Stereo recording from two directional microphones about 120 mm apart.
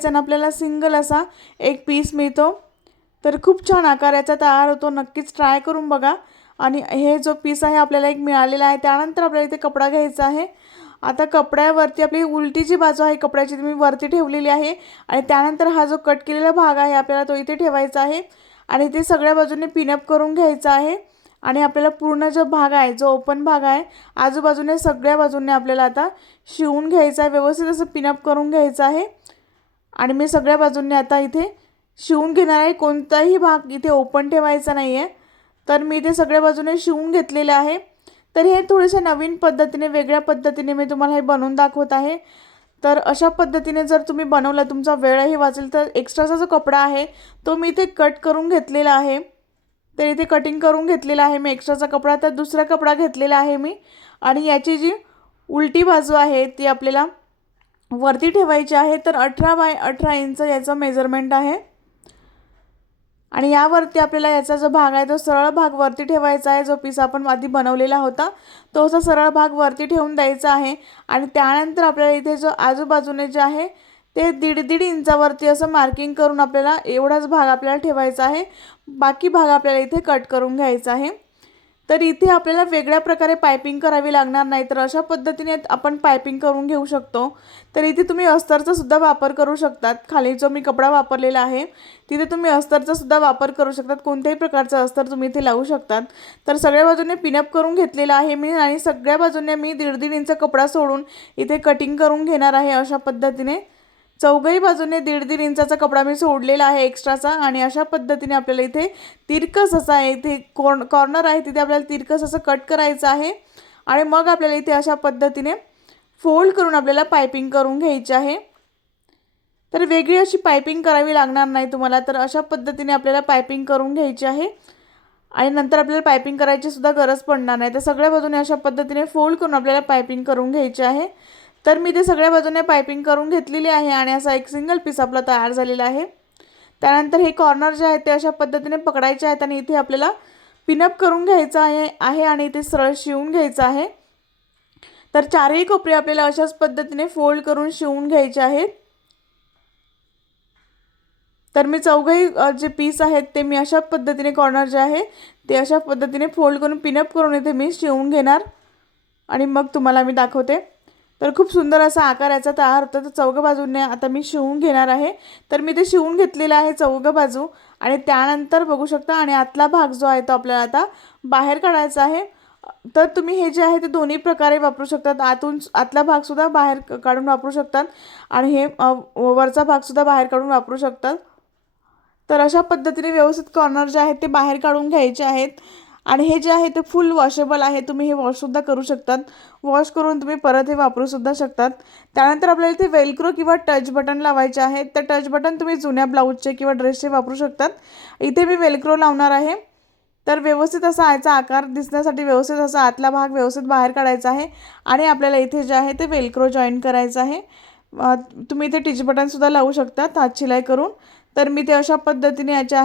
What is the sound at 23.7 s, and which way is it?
A woman's voice, 45° left (ahead or behind).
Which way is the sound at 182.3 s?
40° left (ahead or behind).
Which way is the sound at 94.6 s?
40° left (ahead or behind).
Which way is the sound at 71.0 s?
45° left (ahead or behind).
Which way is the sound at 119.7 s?
40° left (ahead or behind).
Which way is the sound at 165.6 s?
40° left (ahead or behind).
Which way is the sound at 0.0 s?
45° left (ahead or behind).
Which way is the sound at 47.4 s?
40° left (ahead or behind).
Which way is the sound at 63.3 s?
45° left (ahead or behind).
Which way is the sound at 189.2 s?
35° left (ahead or behind).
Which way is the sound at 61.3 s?
45° left (ahead or behind).